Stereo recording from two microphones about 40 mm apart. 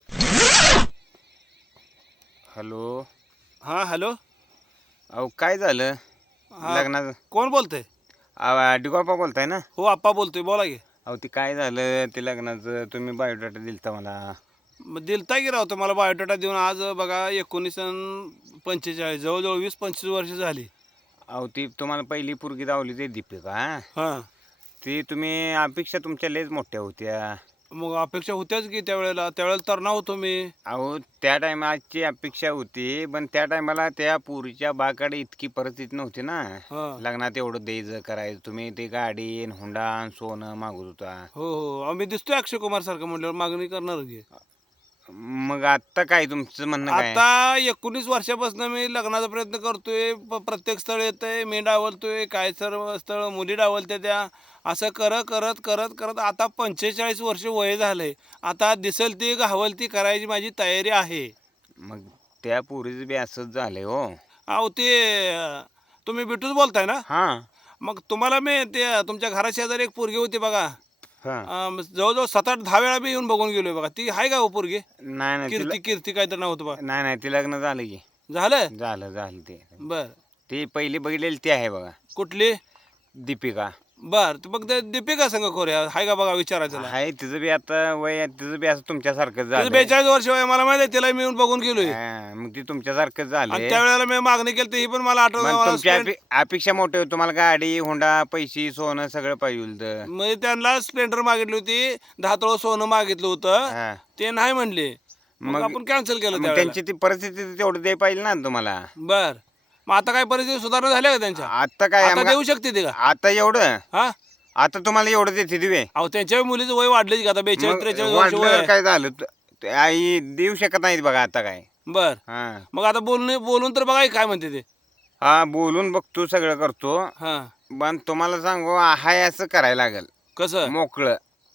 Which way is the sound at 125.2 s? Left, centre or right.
Right.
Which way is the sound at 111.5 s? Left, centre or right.
Centre.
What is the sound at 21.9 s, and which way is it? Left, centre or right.
Speech, left.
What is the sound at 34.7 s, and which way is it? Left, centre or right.
Speech, left.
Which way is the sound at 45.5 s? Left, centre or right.
Right.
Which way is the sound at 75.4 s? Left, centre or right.
Centre.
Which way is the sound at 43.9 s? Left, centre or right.
Centre.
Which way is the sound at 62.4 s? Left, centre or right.
Centre.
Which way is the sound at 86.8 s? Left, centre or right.
Centre.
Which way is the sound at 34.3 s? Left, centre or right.
Centre.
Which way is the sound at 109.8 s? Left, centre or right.
Centre.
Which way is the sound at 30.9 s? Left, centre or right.
Right.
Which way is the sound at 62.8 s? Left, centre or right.
Centre.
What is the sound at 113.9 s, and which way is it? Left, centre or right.
Speech, centre.